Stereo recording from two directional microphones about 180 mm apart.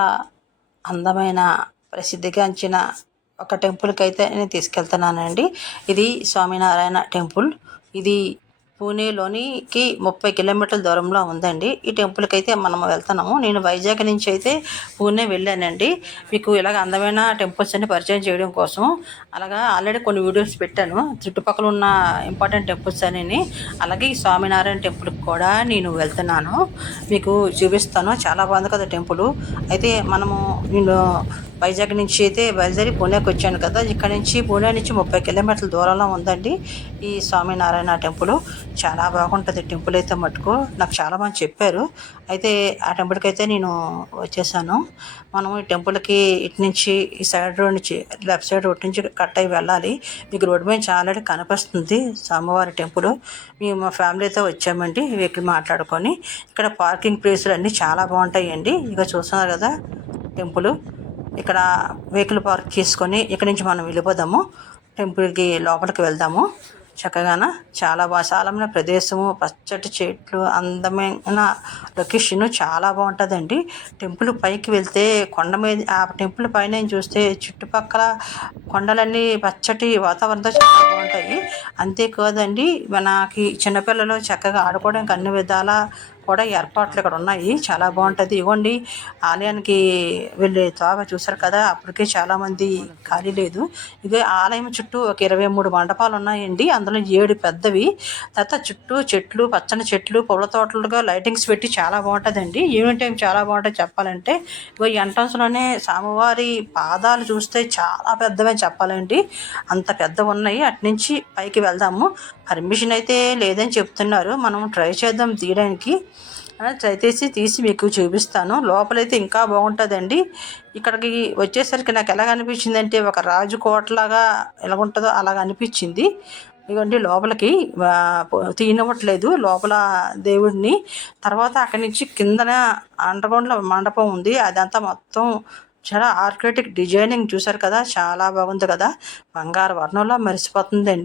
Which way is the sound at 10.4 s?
45° left (ahead or behind).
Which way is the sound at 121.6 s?
40° left (ahead or behind).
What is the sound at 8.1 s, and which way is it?
Speech, centre (ahead or behind).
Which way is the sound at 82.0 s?
Centre (ahead or behind).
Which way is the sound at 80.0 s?
45° left (ahead or behind).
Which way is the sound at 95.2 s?
45° left (ahead or behind).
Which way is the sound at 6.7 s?
40° left (ahead or behind).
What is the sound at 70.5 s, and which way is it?
Speech, 45° left (ahead or behind).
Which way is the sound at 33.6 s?
40° left (ahead or behind).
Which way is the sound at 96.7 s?
45° left (ahead or behind).